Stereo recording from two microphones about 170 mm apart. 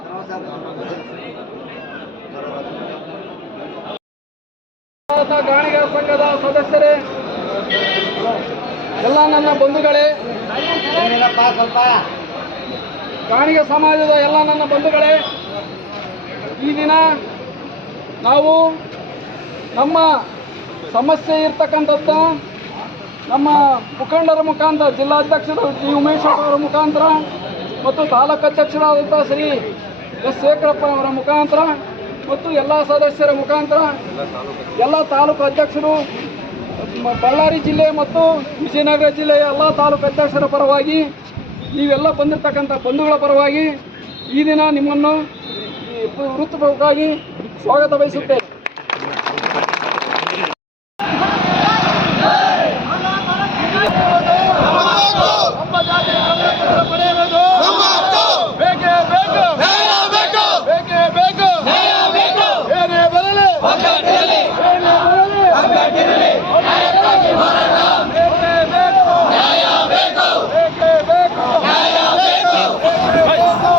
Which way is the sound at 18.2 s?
90° right.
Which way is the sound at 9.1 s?
65° right (ahead or behind).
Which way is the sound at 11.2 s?
60° left (ahead or behind).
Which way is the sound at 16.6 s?
70° right (ahead or behind).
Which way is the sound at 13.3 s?
55° right (ahead or behind).